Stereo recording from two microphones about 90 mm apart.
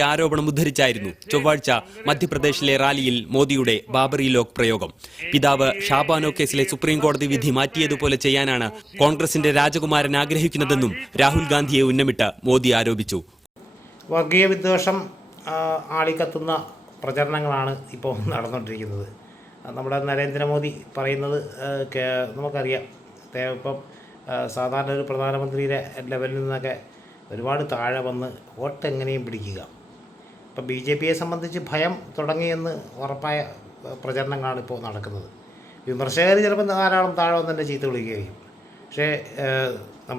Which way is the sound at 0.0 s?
Centre (ahead or behind).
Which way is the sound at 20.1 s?
30° left (ahead or behind).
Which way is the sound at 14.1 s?
25° left (ahead or behind).